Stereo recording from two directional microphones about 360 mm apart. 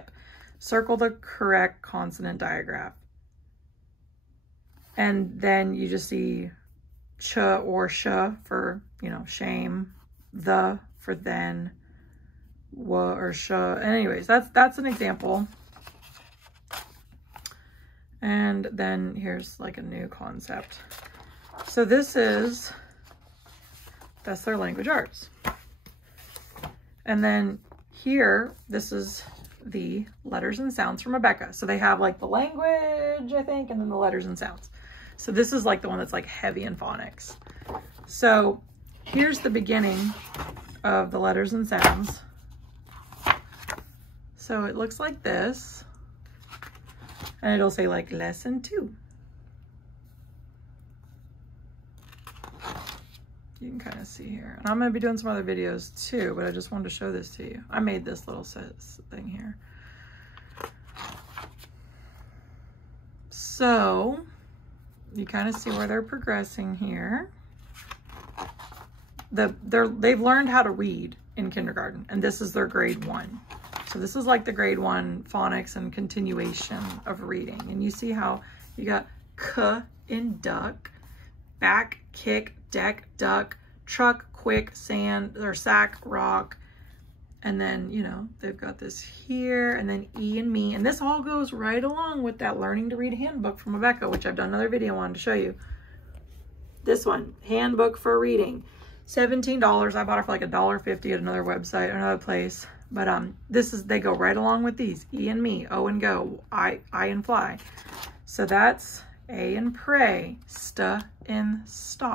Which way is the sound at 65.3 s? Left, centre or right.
Centre.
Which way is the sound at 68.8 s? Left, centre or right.
Centre.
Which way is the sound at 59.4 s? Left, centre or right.
Centre.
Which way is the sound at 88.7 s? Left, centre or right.
Centre.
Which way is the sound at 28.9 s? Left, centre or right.
Right.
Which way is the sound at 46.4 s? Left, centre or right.
Centre.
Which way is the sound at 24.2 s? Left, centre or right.
Centre.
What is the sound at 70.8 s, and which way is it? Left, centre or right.
A woman's voice, right.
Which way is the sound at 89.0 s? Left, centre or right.
Right.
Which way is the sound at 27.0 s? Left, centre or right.
Centre.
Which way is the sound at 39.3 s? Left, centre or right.
Centre.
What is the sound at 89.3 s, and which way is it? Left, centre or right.
Speech, centre.